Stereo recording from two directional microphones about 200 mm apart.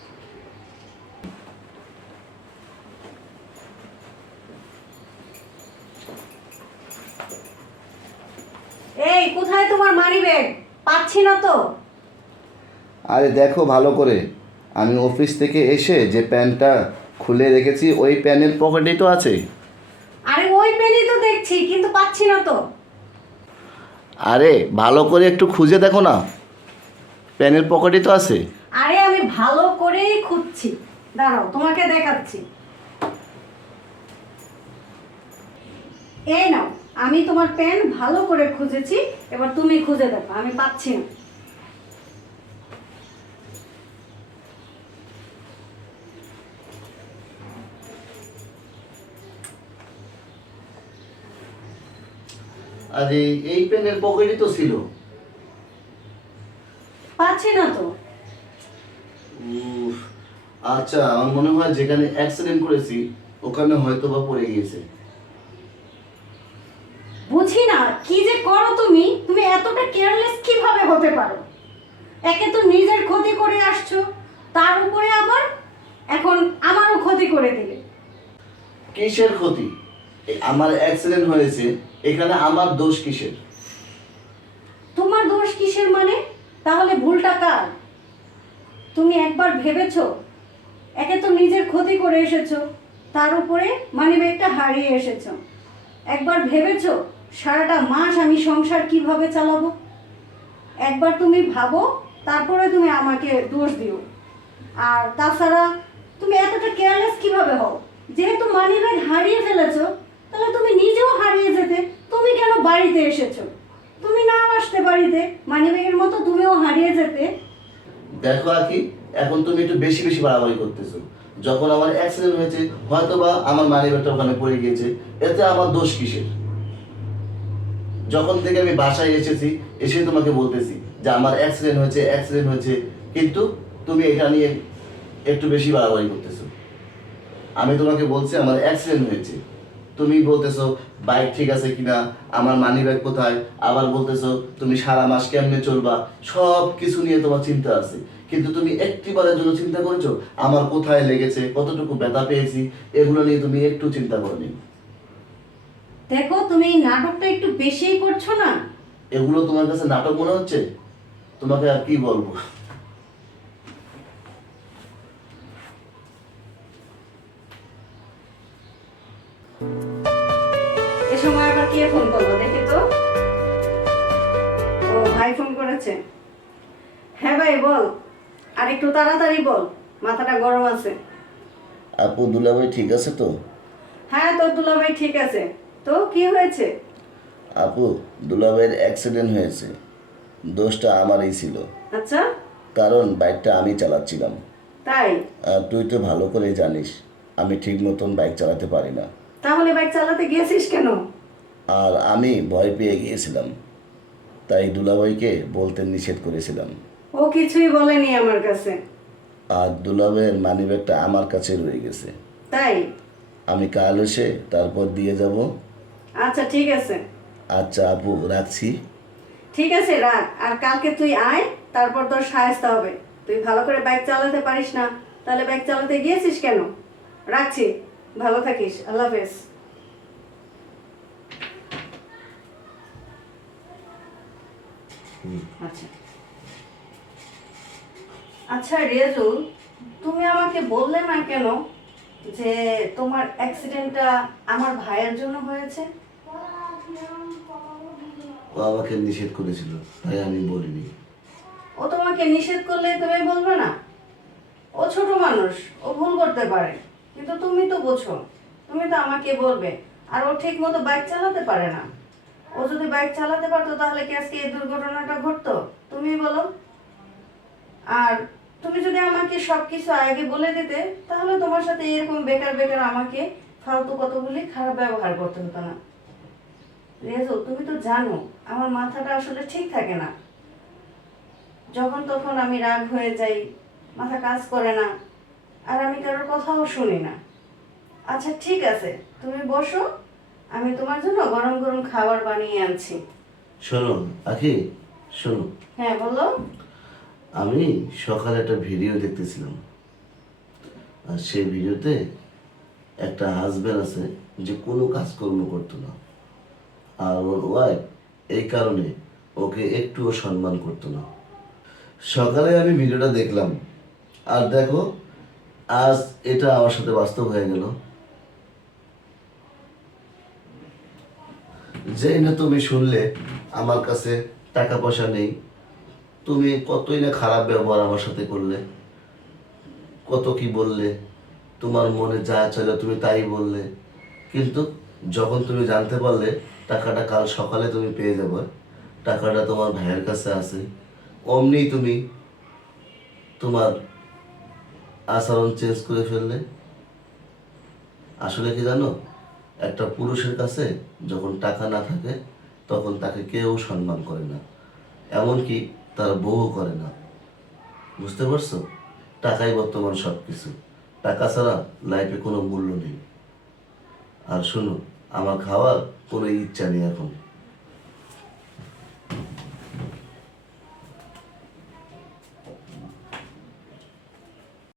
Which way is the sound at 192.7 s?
50° right (ahead or behind).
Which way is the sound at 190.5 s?
45° right (ahead or behind).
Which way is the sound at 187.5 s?
50° right (ahead or behind).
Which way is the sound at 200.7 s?
10° left (ahead or behind).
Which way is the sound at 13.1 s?
15° left (ahead or behind).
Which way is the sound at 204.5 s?
50° right (ahead or behind).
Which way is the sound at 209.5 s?
50° right (ahead or behind).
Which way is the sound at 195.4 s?
45° right (ahead or behind).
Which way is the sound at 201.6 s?
50° right (ahead or behind).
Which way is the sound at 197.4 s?
50° right (ahead or behind).